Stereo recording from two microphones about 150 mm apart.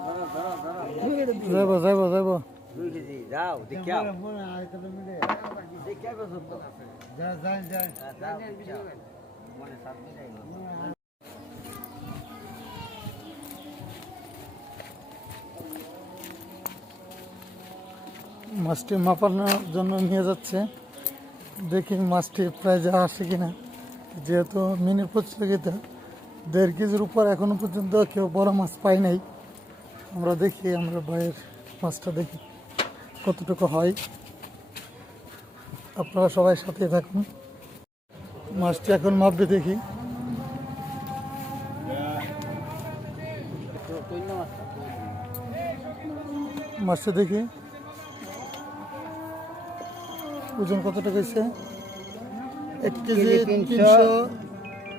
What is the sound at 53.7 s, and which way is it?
Speech, 90° right.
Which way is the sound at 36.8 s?
15° right (ahead or behind).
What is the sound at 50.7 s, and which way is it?
Speech, 20° right (ahead or behind).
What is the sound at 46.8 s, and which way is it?
Speech, 20° right (ahead or behind).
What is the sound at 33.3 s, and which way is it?
Speech, 15° right (ahead or behind).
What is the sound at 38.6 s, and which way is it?
A man's voice, 5° right (ahead or behind).